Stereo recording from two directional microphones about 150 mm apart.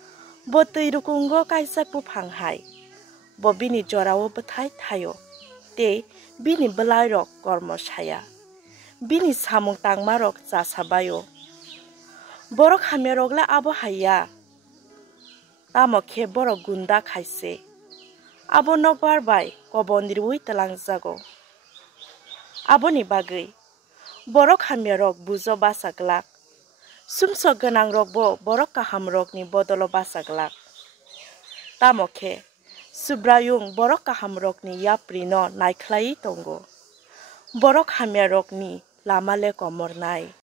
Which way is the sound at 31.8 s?
50° right (ahead or behind).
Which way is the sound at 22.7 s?
50° right (ahead or behind).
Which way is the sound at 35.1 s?
50° right (ahead or behind).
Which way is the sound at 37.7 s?
50° right (ahead or behind).